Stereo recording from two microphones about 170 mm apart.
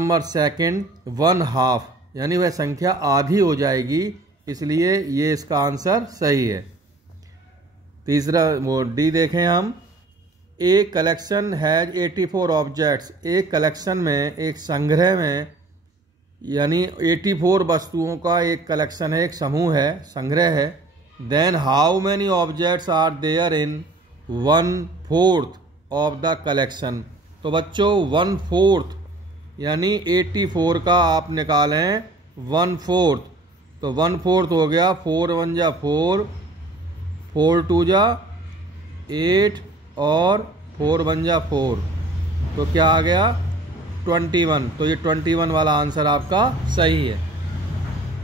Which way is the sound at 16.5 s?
25° right (ahead or behind).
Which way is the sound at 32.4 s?
25° right (ahead or behind).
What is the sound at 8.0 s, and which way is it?
Speech, 20° right (ahead or behind).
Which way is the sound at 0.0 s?
20° right (ahead or behind).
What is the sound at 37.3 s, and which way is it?
A man's voice, 25° right (ahead or behind).